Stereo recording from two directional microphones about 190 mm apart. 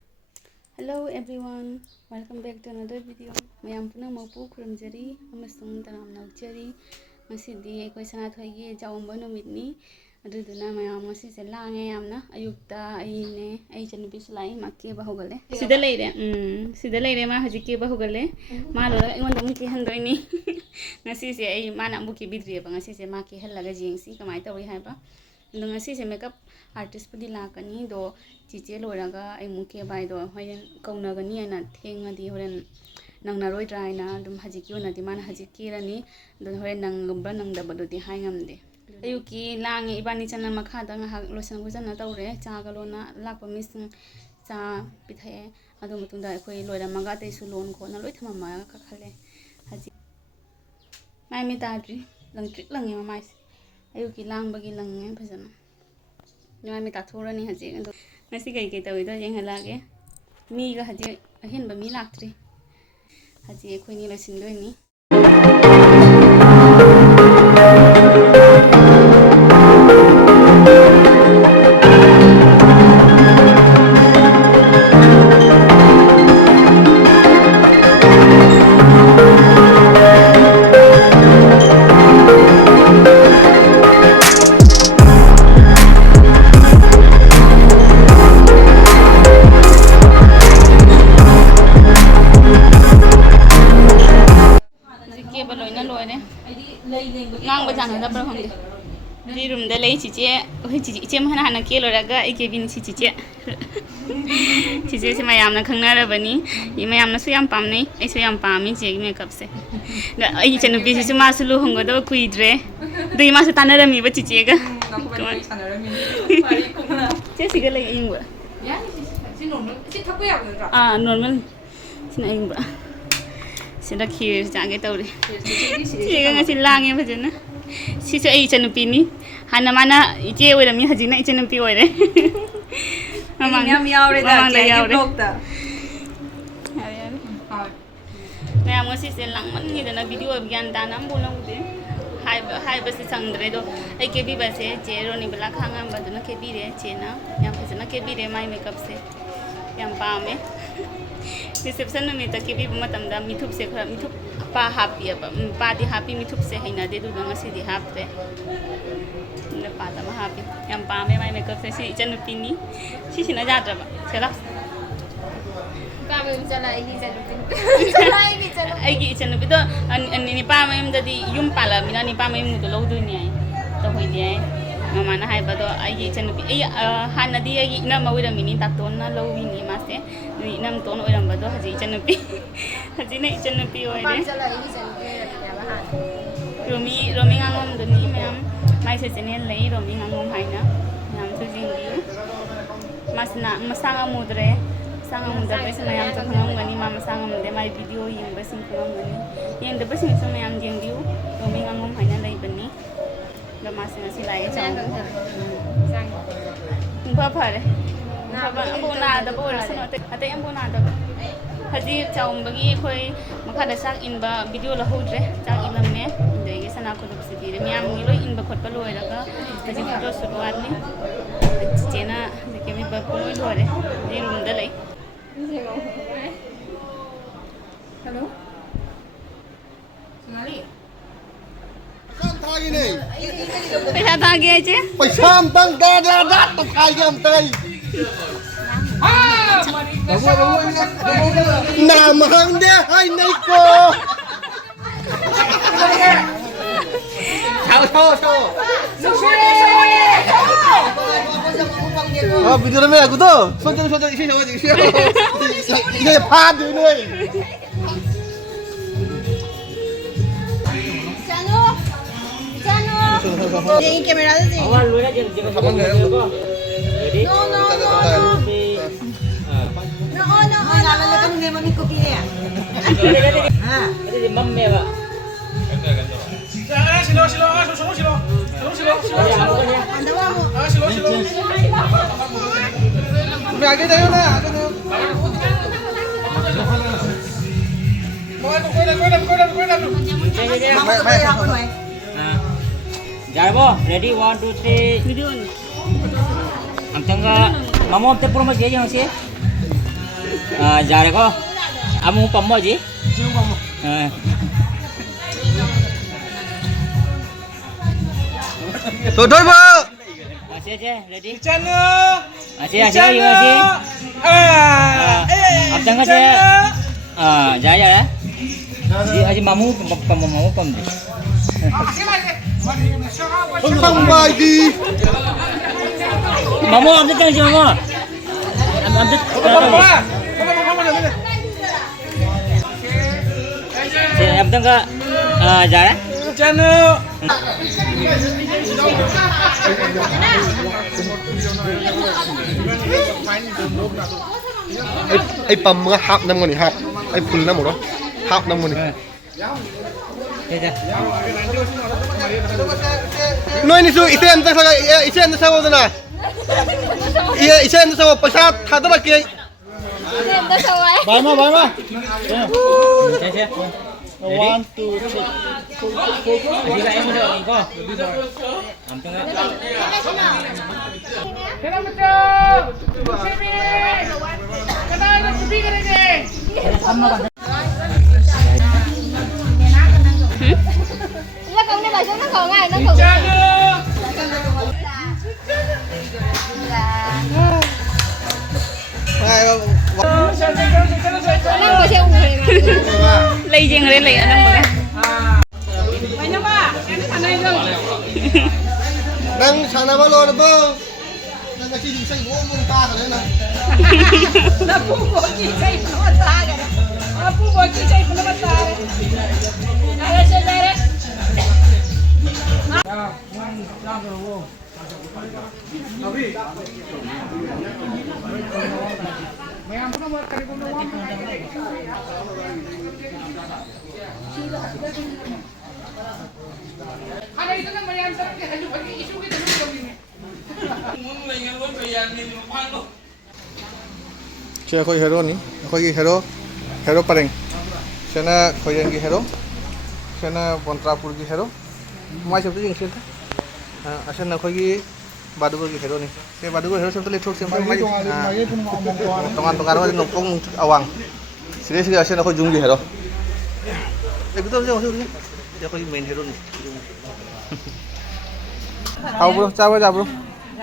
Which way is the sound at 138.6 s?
5° right (ahead or behind).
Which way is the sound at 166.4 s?
20° right (ahead or behind).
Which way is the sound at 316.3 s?
15° right (ahead or behind).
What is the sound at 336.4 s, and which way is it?
Speech, 25° right (ahead or behind).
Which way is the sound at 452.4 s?
20° right (ahead or behind).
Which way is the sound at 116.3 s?
Centre (ahead or behind).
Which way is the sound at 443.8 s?
10° left (ahead or behind).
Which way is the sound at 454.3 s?
5° left (ahead or behind).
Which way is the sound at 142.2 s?
Centre (ahead or behind).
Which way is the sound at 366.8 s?
65° right (ahead or behind).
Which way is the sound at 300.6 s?
35° right (ahead or behind).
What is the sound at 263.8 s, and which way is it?
A child's voice, 60° left (ahead or behind).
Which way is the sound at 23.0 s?
Centre (ahead or behind).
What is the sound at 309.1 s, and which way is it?
A man's voice, 5° left (ahead or behind).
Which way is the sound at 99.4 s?
Centre (ahead or behind).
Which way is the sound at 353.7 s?
Centre (ahead or behind).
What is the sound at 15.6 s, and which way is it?
A woman's voice, 40° right (ahead or behind).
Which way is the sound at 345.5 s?
5° right (ahead or behind).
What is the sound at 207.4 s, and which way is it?
A woman's voice, 10° left (ahead or behind).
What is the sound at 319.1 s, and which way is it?
Speech, 50° right (ahead or behind).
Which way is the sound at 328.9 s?
25° right (ahead or behind).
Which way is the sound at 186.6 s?
10° left (ahead or behind).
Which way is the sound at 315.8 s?
35° right (ahead or behind).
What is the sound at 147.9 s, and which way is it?
Speech, centre (ahead or behind).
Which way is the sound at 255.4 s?
25° left (ahead or behind).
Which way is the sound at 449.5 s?
20° left (ahead or behind).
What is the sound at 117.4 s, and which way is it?
A woman's voice, 10° left (ahead or behind).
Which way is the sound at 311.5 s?
15° right (ahead or behind).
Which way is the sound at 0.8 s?
5° right (ahead or behind).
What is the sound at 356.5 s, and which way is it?
Speech, 20° left (ahead or behind).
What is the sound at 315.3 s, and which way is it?
Music, 15° right (ahead or behind).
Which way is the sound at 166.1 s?
35° right (ahead or behind).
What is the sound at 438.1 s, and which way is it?
Speech, 5° right (ahead or behind).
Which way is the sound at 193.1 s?
10° left (ahead or behind).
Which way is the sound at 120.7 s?
20° left (ahead or behind).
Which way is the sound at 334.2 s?
30° right (ahead or behind).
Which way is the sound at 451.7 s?
5° right (ahead or behind).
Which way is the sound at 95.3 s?
5° right (ahead or behind).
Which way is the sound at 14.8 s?
15° right (ahead or behind).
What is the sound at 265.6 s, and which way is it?
Speech, 10° right (ahead or behind).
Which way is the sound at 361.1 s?
40° right (ahead or behind).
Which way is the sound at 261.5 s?
30° left (ahead or behind).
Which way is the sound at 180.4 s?
5° left (ahead or behind).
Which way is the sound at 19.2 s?
15° right (ahead or behind).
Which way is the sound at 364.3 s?
40° right (ahead or behind).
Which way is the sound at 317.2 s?
35° right (ahead or behind).